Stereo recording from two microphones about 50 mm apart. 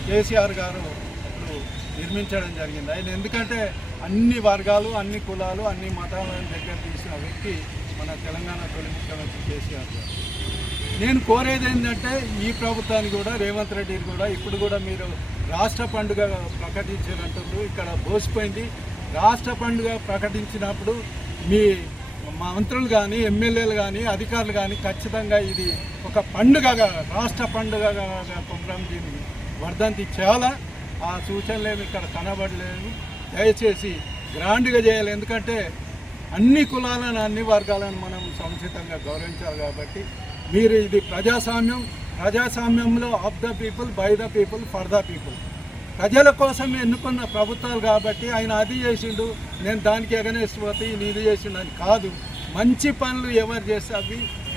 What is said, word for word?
కేసీఆర్ గారు ఇప్పుడు నిర్మించడం జరిగింది. ఆయన ఎందుకంటే అన్ని వర్గాలు, అన్ని కులాలు, అన్ని మతాలను దగ్గర తీసిన వ్యక్తి మన తెలంగాణ తొలి ముఖ్యమంత్రి కేసీఆర్ గారు. నేను కోరేది ఏంటంటే ఈ ప్రభుత్వానికి కూడా, రేవంత్ రెడ్డిని కూడా, ఇప్పుడు కూడా మీరు రాష్ట్ర పండుగ ప్రకటించారంటున్నారు. ఇక్కడ బోసిపోయింది. రాష్ట్ర పండుగ ప్రకటించినప్పుడు మీ మంత్రులు కానీ, ఎమ్మెల్యేలు కానీ, అధికారులు కానీ ఖచ్చితంగా ఇది ఒక పండుగగా, రాష్ట్ర పండుగగా కొమరం దీన్ని వర్ధంతి చేయాలా. ఆ సూచనలేమి ఇక్కడ కనబడలేదు. దయచేసి గ్రాండ్గా చేయాలి. ఎందుకంటే అన్ని కులాలను, అన్ని వర్గాలను మనం సముచితంగా గౌరవించాలి. కాబట్టి మీరు ఇది ప్రజాస్వామ్యం, ప్రజాస్వామ్యంలో of the people, by the people, for the people, ప్రజల కోసం ఎన్నుకున్న ప్రభుత్వాలు. కాబట్టి ఆయన అది చేసిండు, నేను దానికి ఎగనేస్ట్ పోతే ఇది చేసిండు అని కాదు. మంచి పనులు ఎవరు చేస్తే అవి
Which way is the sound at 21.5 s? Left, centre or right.
Centre.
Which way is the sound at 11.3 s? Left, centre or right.
Left.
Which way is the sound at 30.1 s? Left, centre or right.
Left.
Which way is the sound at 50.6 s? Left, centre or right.
Centre.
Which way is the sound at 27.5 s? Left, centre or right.
Centre.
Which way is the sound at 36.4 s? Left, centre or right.
Centre.